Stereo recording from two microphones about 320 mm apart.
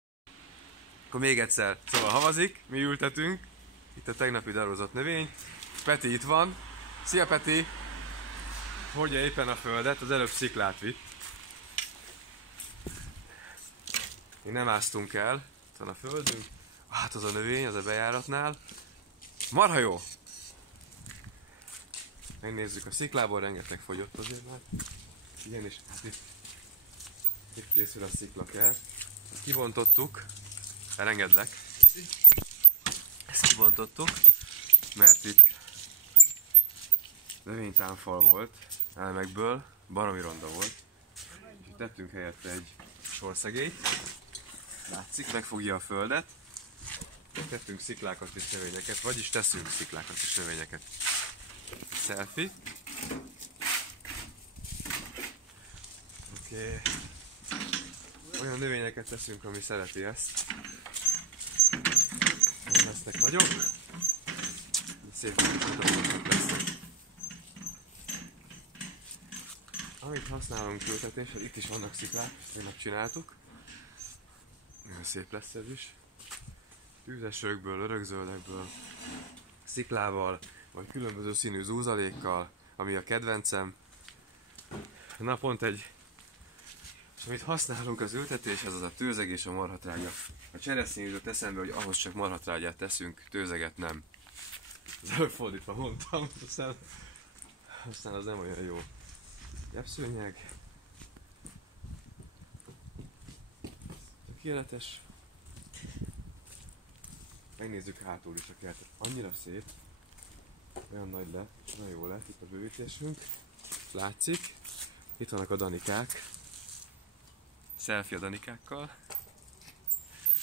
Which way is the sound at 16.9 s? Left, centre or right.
Centre.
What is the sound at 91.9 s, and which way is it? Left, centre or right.
Speech, centre.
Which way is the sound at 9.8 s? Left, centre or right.
Centre.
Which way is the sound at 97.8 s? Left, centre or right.
Right.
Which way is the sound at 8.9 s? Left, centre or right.
Right.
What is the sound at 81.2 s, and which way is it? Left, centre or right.
Speech, centre.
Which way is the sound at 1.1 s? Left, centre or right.
Centre.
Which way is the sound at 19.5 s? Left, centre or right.
Centre.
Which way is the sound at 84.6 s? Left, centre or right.
Centre.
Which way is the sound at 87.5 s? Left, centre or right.
Centre.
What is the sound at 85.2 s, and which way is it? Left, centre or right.
Speech, centre.